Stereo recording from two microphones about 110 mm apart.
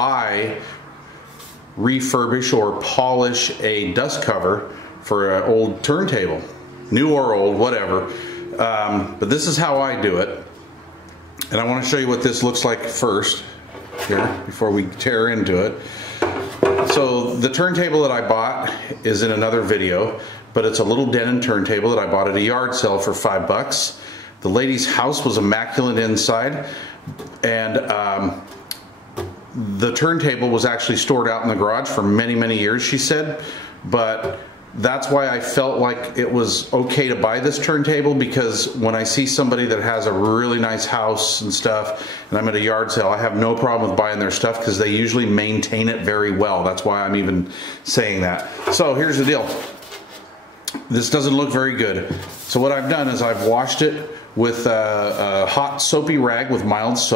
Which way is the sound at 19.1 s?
35° left (ahead or behind).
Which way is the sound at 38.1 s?
35° left (ahead or behind).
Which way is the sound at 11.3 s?
30° left (ahead or behind).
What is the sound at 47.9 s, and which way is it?
Speech, 30° left (ahead or behind).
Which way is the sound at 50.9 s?
35° left (ahead or behind).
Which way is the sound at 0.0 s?
35° left (ahead or behind).